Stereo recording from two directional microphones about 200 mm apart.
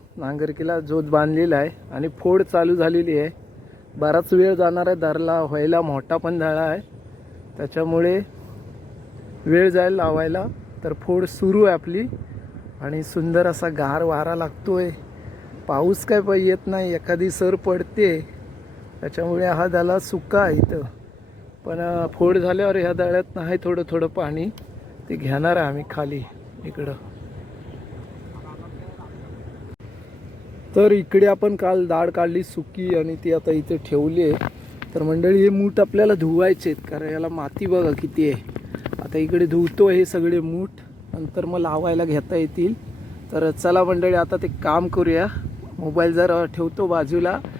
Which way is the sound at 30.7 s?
5° right (ahead or behind).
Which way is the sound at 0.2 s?
15° right (ahead or behind).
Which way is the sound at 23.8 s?
Centre (ahead or behind).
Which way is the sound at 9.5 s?
10° right (ahead or behind).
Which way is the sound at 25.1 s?
10° right (ahead or behind).